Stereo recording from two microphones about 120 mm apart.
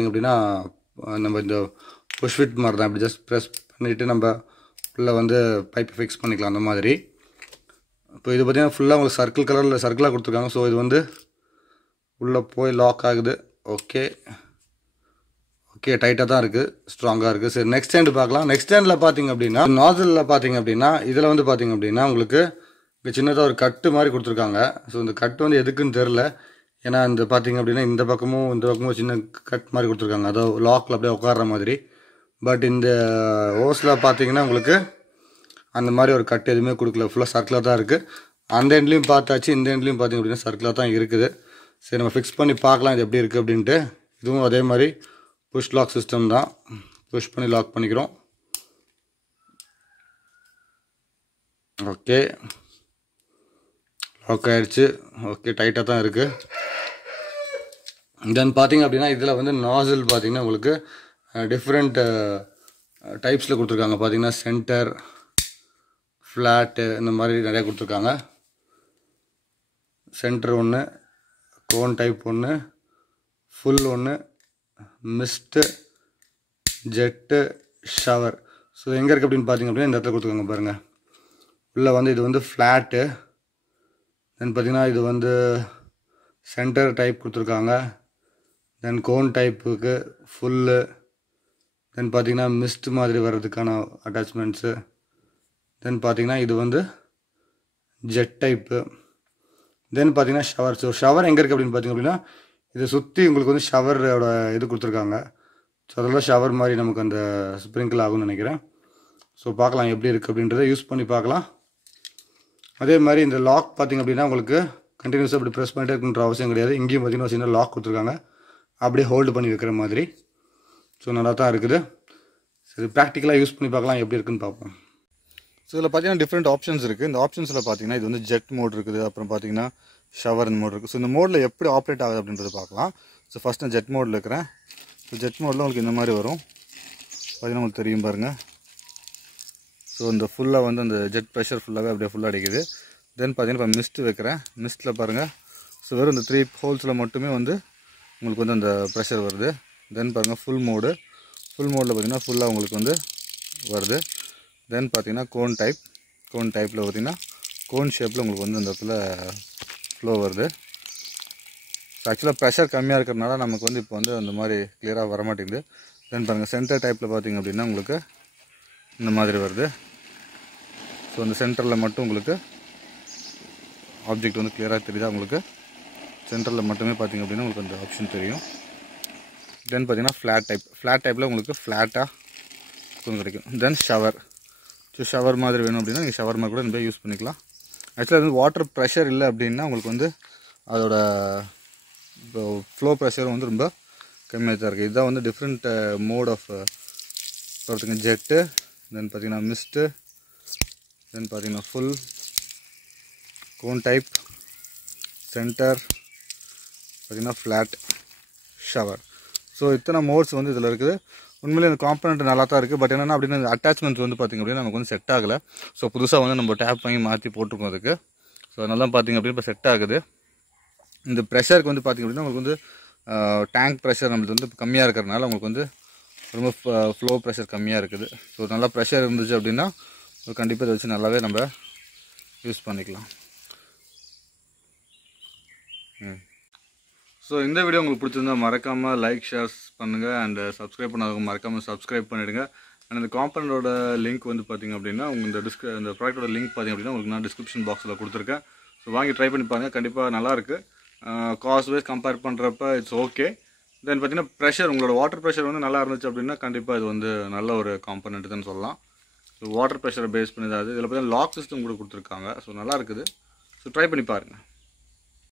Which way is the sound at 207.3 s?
25° right (ahead or behind).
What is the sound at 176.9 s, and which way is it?
Speech, 20° right (ahead or behind).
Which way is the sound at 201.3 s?
30° right (ahead or behind).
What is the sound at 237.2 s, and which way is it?
Speech, 10° left (ahead or behind).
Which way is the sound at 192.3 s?
30° right (ahead or behind).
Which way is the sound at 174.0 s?
15° right (ahead or behind).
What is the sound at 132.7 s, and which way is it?
Speech, 25° right (ahead or behind).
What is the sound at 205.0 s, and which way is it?
Frying, 25° right (ahead or behind).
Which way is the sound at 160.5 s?
60° left (ahead or behind).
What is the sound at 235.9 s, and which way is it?
Speech, 35° right (ahead or behind).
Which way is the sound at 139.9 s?
20° right (ahead or behind).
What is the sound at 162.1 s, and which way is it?
Speech, 25° right (ahead or behind).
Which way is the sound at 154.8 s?
25° right (ahead or behind).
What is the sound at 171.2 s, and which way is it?
Speech, 20° right (ahead or behind).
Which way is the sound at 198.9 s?
25° right (ahead or behind).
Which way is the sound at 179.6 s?
20° right (ahead or behind).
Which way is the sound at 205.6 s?
25° right (ahead or behind).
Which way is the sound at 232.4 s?
15° right (ahead or behind).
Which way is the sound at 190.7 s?
40° right (ahead or behind).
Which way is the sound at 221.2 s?
20° right (ahead or behind).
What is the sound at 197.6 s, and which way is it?
Speech, 35° right (ahead or behind).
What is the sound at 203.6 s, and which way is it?
Speech, 20° right (ahead or behind).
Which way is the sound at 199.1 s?
25° right (ahead or behind).